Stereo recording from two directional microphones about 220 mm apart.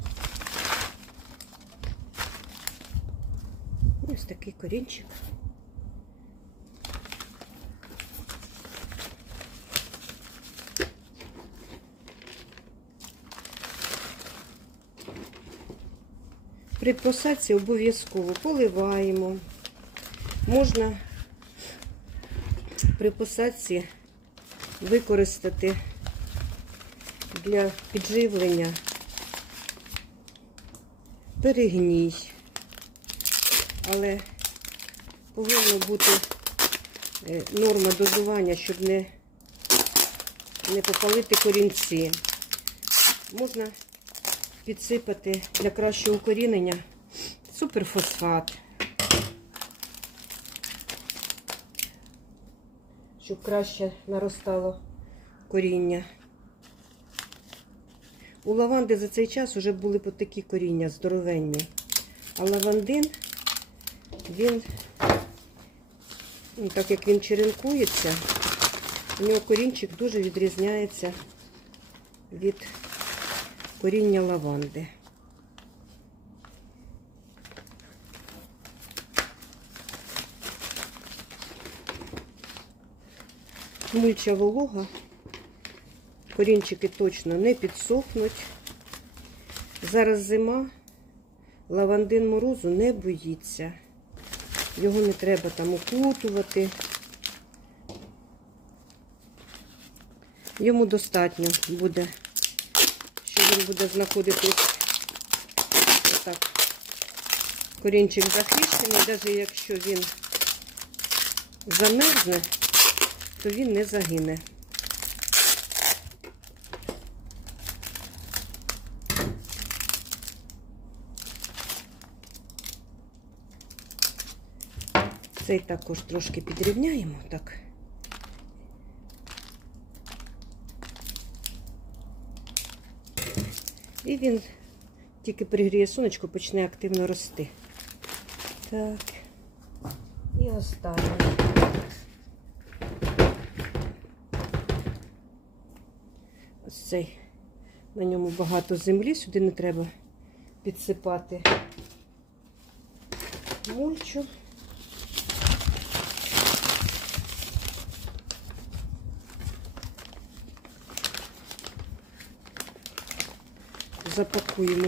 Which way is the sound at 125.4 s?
40° right (ahead or behind).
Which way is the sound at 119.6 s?
10° right (ahead or behind).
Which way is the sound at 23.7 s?
40° right (ahead or behind).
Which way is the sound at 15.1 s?
5° right (ahead or behind).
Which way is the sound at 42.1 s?
15° right (ahead or behind).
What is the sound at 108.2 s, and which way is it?
Speech, 10° right (ahead or behind).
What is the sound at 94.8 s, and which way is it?
Speech, 45° right (ahead or behind).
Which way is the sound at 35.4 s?
5° right (ahead or behind).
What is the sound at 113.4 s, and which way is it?
Speech, 40° right (ahead or behind).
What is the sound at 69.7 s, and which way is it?
Speech, 40° right (ahead or behind).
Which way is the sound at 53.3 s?
15° right (ahead or behind).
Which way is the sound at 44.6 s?
35° right (ahead or behind).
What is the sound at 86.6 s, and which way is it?
Speech, 40° right (ahead or behind).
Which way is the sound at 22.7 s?
35° right (ahead or behind).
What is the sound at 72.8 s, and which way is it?
Crumpling, 10° right (ahead or behind).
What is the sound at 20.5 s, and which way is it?
Speech, 35° right (ahead or behind).